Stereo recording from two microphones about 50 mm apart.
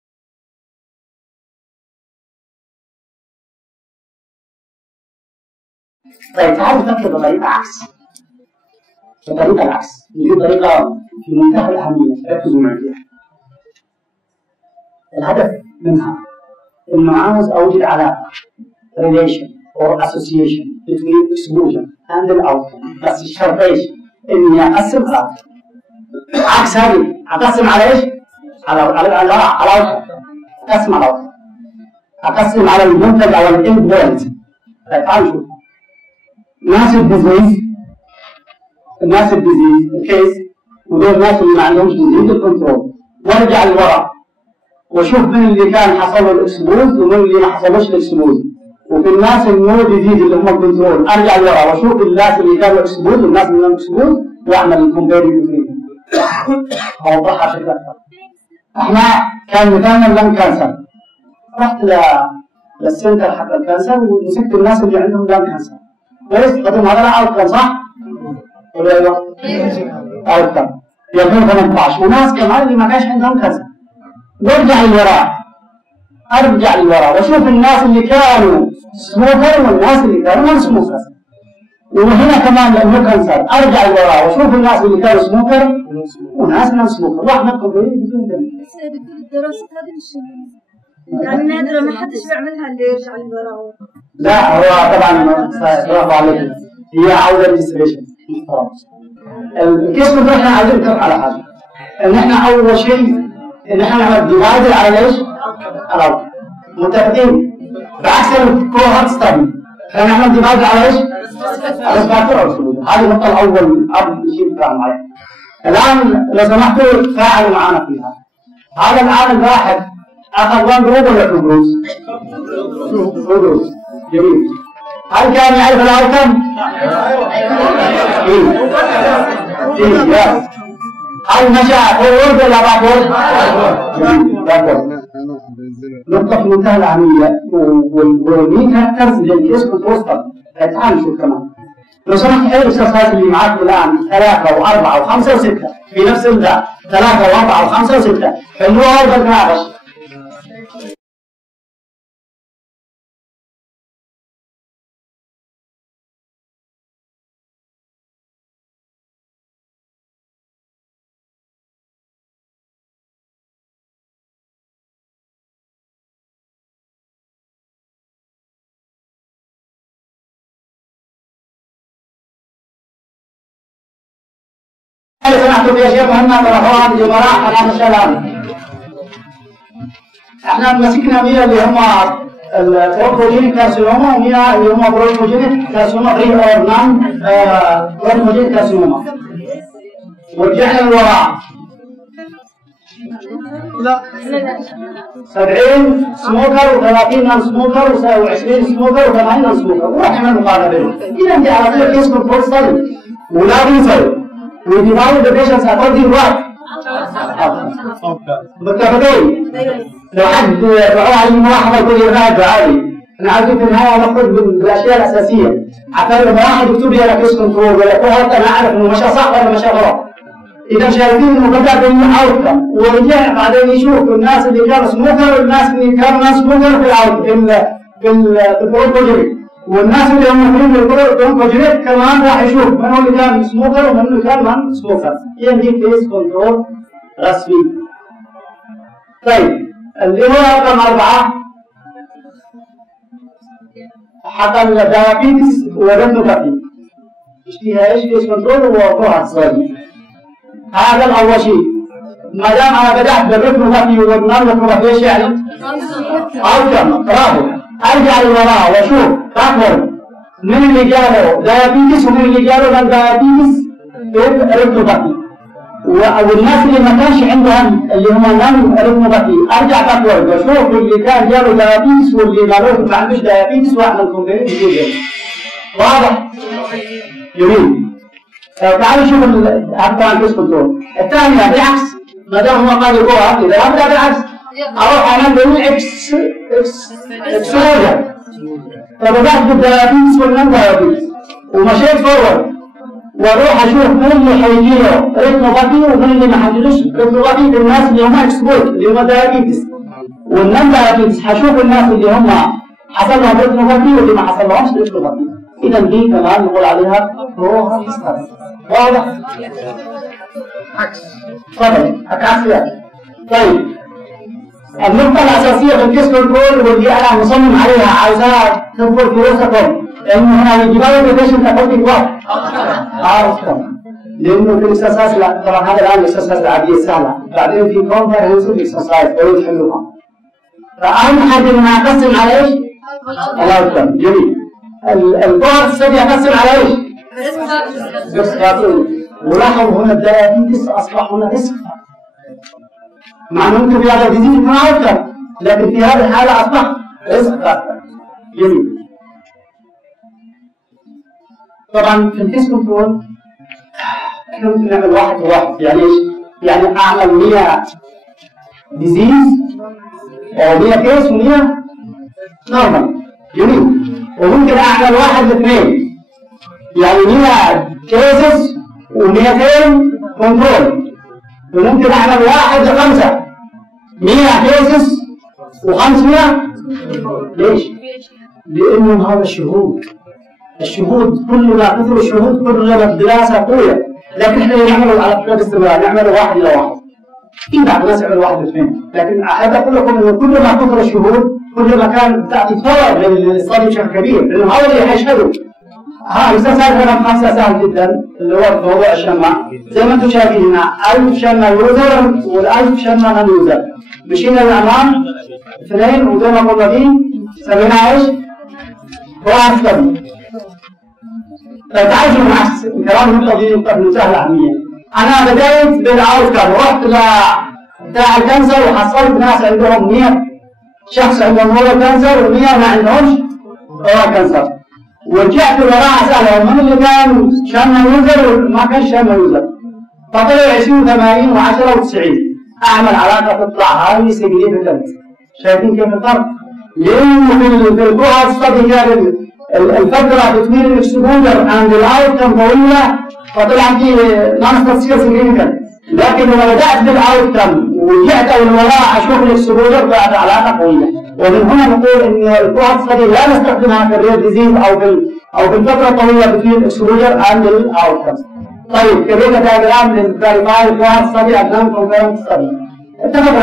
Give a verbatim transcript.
طيب تعالوا نفكر بطريقة عكس. بطريقة العكس، دي طريقة في منتهى الأهمية، ركزوا معي فيها. الهدف منها إنه عاوز أوجد علاقة relation or association between exposure and the outcome. بس الشرط إيش؟ إني أقسم على عكس هذه، أقسم على إيش؟ على على على على أقسم على outcome. أقسم على المنتج أو الإند بوينت. طيب تعالوا نشوف. massive disease massive disease الكيس ودول الناس اللي ما عندهمش disease الكنترول. وارجع لورا وشوف من اللي كان حصل له الاكسبوز ومن اللي ما حصلوش الاكسبوز. وفي الناس النو ديزيز اللي هم الكنترول ارجع لورا واشوف الناس اللي كانوا اكسبوز والناس اللي ما اكسبوز واعمل الكومبيرنج اوضحها بشكل اكثر. احنا كان مثالنا اللنج كانسر. رحت ل للسنتر حق الكانسر ومسكت الناس اللي عندهم لنج كانسر. كويس؟ قدم هذا اوت كان صح؟ ولا ايوه؟ اوت كان. في ألفين وثمانية عشر وناس كمان اللي ما كانش عندهم كانسر. برجع للوراء ارجع للوراء واشوف الناس اللي كانوا سموكر والناس اللي كانوا ما سموكر. وهنا كمان لانه كانسر ارجع للوراء واشوف الناس اللي كانوا سموكر وناس ما سموكر. واحد منكم بيقول الدراسات هذه مش يعني نادرة، ما حدش بيعملها اللي يرجع للوراء. لا هو طبعا برافو عليك، هي عوده للانستليشن محترم. الكيس كنت احنا عايزين نتفق على حاجه ان احنا اول شيء ان احنا نعمل ديفايد على ايش؟ على الاوت. متفقين؟ بعكس الكوهورت ستادي احنا نعمل ديفايد على ايش؟ على سبعتاشر اسلوب. هذه النقطه الاول قبل شيء نتفاهم عليها. الان لو سمحتوا تفاعلوا معنا فيها. هذا الان الواحد اخذ وان جروب ولا تو جروبس؟ تو جروبس. جميل. هل كان يعرف الاوتكم؟ ايوه ايوه. ايه هل مشى فورورد ولا باكورد؟ باكورد. نقطة في منتهى الأهمية والمين كاركترز للكيس كنتروستر. تعالوا نشوف كمان. لو سمحت أي الأستاذ اللي معاكم الآن ثلاثة وأربعة وخمسة وستة في نفس البداية، ثلاثة وأربعة وخمسة وستة، حلوها وبتناقش. هل سمعتوا في اشياء مهمه طرحوها الجمهورات على هذا الشلال؟ احنا مسكنا مية اللي هم البروتوجينيك كارسينوما ومية اللي هم بروتوجينيك كارسينوما غير اور نان بروتوجينيك كارسينوما. ورجعنا للوراء. لا سبعين سموكر وثلاثين نان سموكر وعشرين سموكر وثمانين نان سموكر ورحنا المقارنه بينهم. اذا انت على طول كيس كنترول ستادي ولا بينسوا. We divide the patients according to what? متفقين؟ لو حد دعوه على الملاحظة يقول يبعد عادي. أنا عايزين في النهاية نخرج بالأشياء الأساسية. حتى لما واحد يكتب لي أنا كيس كنترول ولا كوهورت أنا أعرف إنه مشى صح ولا مشى غلط. إذا شايفين إنه بدأ بالأوتكم ورجع بعدين يشوف الناس اللي كانوا سموكر والناس اللي كانوا ناس سموكر في الأوت في البروتوجينيك. والناس اللي هم فيهم البروتوجينيك كمان راح يشوف من هو اللي كان سموكر ومن اللي كان من سموكر. هي دي كيس كنترول رسمي. طيب اللي هو رقم أربعة حتى الديابيتس وريتنوباثي. اشتهاء ايش كنترول ووقوع الصغير هذا الأول شيء ما دام أنا بدأت بالركن الخفي والركن الخفي ايش يعني؟ أركم برافو أرجع للوراء وأشوف أكبر من اللي جاله دايابيتس ومن اللي جاله غير دايابيتس ركن والناس اللي ما كانش عندهم اللي هم نام ركن ارجع باكورد واشوف اللي كان جاله دايابيتس واللي ما عندوش دايابيتس واعمل كومبيريشن واضح؟ جميل تعالوا نشوف الابتانكس كنترول الثانيه بالعكس ما دام هو قال جوه اذا ابدا بالعكس اروح اعمل له اكس اكس اكسوجر فبدات بالدايابيتس والنون دايابيتس ومشيت فورورد واروح اشوف مين اللي هيجيله ريتنوباثي ومين اللي ما هيجيلوش ريتنوباثي في الناس اللي هم اكسبورت اللي هم دايابيتس والنون دايابيتس هشوف الناس اللي هم حصل لهم ريتنوباثي واللي ما حصل لهمش ريتنوباثي اذا دي كمان نقول عليها بروها هيستوري واضح؟ عكس تفضل عكس طيب النقطة الأساسية في الكيس كنترول واللي أنا مصمم عليها عاوزاها تدخل في وسطكم إنه هذه الجبال البيشنت أقول لك واحد أعرفكم لأنه في الإكسرسايز لا طبعا هذا الآن الإكسرسايز العادية السهلة بعدين في كومبرهنسيف إكسرسايز طويل تحلوها فأهم حاجة إن أقسم على إيش؟ الأوتكم جميل البعد السري أقسم على إيش؟ ريسك فاكتور ولاحظوا هنا الدايابيتس أصبح هنا ريسك مع انه ممكن في هذا الديزيز يكون اوتكم لكن في هذه الحاله اصبح ريسك فاكتور جميل طبعا في الكيس كنترول احنا ممكن نعمل واحد وواحد يعني ايش؟ يعني اعمل مية ديزيز او مية كيس ومية نورمال جميل وممكن اعمل واحد لاثنين يعني مية كيسز وميتين كنترول وممكن اعمل واحد لخمسة مية كيسز وخمسمية ليش؟ لأنه هذا الشهود الشهود كل ما كثر الشهود كل ما الدراسة قوية لكن احنا نعمله على طول باستمرار نعمله واحد إلى واحد في بعض الناس يعملوا واحد لاثنين لكن أحب أقول لكم إنه كل ما كثر الشهود كل ما كان تأتي باور للصديق بشكل كبير لأنه هذا اللي حيشهدوا ها الإكسرسايز رقم خمسة سهل جدا اللي هو موضوع الشمع زي ما انتم شايفين هنا ألف شمع يوزر والألف شمع نون يوزر مشينا للأمام اثنين وزي ما قلنا دي سميناها ايش؟ واحد ستدي فتعالوا شوفوا معكس كلام النقطة دي نقطة سهلة عمليا أنا بدأت بالأوتكم رحت ل بتاع الكانسر وحصلت ناس عندهم مية شخص عندهم هو كانسر ومية ما عندهمش هو كانسر ورجعت وراها سهلة من اللي كان شمع يوزر وما كان شمع يوزر فطلعوا عشرين وثمانين وعشرة وتسعين أعمل علاقة تطلع هاي سيجنيفيكانت شايفين كيف الفرق؟ لأنه في الكوهورت ستدي كان الفترة بين الإكسبوجر عند الأوتكم طويلة فطلع في نون ستاتستيكال سيجنيفيكانت لكن لما بدأت بالأوتكم ورجعت أول وراء أشوف الإكسبوجر بعد علاقة طويلة ومن هنا نقول ان الكوهورت ستدي لا نستخدمها في الرير ديزيز او في او في الفتره الطويله بين الاكسبوجر اند الاوتكم. طيب كيف دايجرام للفيريفاي الكوهورت ستدي اند نون كونفيرنت ستدي.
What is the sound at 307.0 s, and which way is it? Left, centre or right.
Speech, right.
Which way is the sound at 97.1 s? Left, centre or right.
Centre.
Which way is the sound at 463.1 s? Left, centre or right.
Centre.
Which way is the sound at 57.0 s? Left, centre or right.
Centre.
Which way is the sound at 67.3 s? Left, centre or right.
Centre.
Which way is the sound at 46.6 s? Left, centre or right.
Centre.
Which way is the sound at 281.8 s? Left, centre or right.
Centre.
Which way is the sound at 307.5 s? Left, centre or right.
Centre.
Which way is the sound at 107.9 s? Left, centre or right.
Centre.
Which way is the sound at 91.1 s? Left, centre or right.
Right.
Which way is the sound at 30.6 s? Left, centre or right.
Centre.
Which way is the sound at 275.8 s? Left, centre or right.
Centre.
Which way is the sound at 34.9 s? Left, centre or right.
Centre.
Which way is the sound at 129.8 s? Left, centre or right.
Centre.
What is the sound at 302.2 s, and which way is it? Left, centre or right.
Speech, centre.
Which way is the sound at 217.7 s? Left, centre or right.
Centre.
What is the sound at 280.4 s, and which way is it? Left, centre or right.
Speech, right.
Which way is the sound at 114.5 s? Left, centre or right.
Centre.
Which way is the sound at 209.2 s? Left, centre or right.
Centre.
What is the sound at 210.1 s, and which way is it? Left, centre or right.
A man's voice, centre.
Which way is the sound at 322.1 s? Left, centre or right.
Right.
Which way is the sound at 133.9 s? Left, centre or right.
Centre.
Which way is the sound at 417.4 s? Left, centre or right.
Centre.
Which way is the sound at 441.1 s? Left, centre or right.
Centre.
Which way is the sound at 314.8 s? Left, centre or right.
Centre.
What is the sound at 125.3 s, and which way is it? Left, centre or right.
A man's voice, centre.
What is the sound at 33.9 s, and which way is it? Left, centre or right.
Music, centre.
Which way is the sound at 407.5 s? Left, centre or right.
Centre.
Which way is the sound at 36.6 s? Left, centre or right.
Centre.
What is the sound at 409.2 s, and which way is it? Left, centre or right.
A man's voice, centre.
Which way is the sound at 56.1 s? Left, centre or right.
Left.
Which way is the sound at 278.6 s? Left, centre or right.
Centre.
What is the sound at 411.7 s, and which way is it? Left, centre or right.
A man's voice, centre.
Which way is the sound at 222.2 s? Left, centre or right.
Centre.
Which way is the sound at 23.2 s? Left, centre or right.
Centre.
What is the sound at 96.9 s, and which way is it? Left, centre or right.
Speech, centre.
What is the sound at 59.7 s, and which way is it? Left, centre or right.
A man's voice, right.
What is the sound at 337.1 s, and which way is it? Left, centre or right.
A man's voice, centre.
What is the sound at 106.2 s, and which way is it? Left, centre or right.
Music, centre.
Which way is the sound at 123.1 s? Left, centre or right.
Centre.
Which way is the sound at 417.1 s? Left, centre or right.
Centre.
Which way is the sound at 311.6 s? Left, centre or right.
Centre.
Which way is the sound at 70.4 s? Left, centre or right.
Centre.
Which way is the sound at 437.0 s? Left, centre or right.
Centre.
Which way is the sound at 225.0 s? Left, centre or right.
Centre.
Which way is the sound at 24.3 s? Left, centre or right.
Centre.